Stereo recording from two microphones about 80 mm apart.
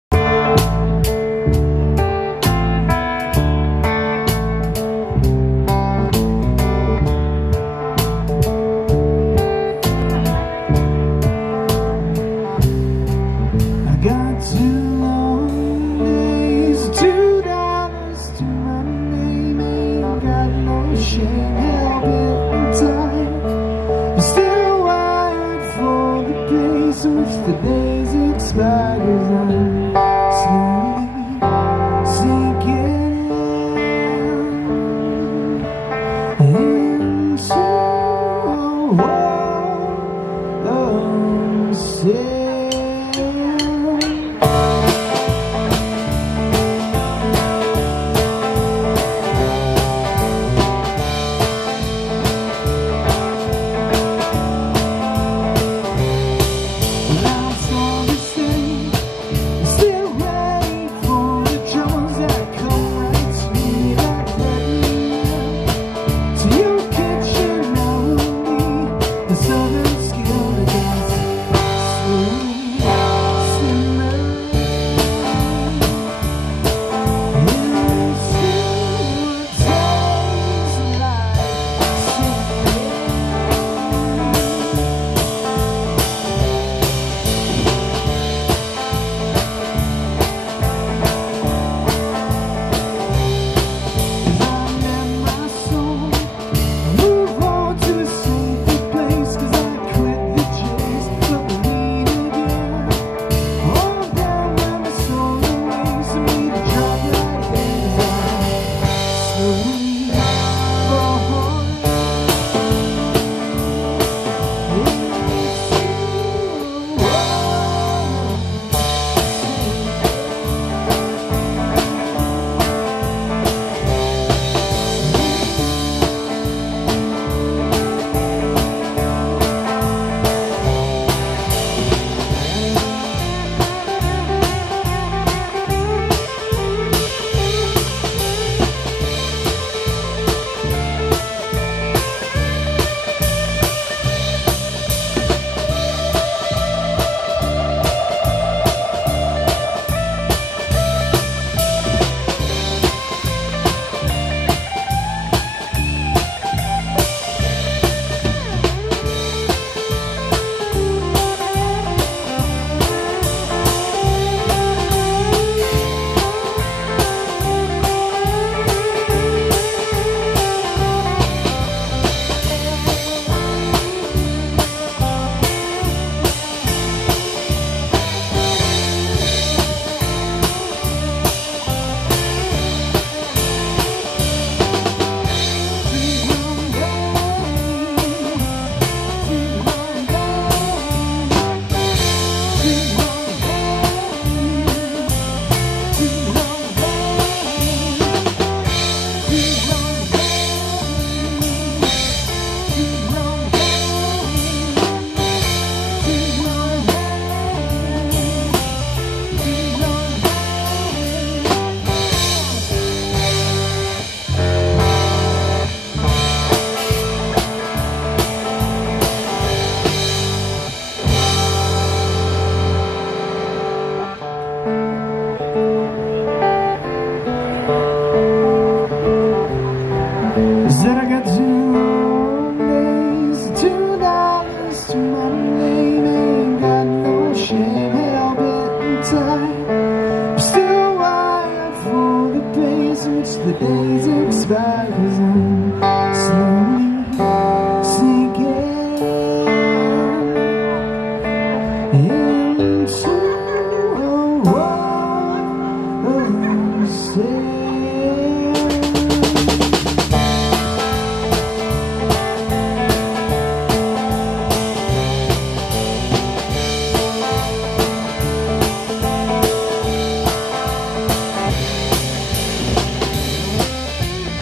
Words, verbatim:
The days expire as I'm slowly sinking in into a world of sin. Said I got two days, two dollars to my name, ain't got no shame, hell bent tight. I'm still wired for the pace in which the days expire, 'cause I'm slowly sinking into a world of sin.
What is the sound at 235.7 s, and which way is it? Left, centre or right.
Music, left.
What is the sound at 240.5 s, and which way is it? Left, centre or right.
Music, left.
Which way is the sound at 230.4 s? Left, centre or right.
Left.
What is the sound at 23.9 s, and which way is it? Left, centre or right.
Music, left.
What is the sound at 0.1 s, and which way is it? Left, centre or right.
Music, centre.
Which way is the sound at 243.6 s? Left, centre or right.
Left.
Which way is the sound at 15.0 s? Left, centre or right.
Left.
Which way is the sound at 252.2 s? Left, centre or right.
Left.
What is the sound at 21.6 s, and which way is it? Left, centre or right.
Music, left.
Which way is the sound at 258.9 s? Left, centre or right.
Centre.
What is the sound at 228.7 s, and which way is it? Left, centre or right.
Music, left.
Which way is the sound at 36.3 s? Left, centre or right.
Left.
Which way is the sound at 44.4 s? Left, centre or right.
Centre.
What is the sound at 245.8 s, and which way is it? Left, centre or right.
Music, centre.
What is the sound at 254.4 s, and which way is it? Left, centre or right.
Music, centre.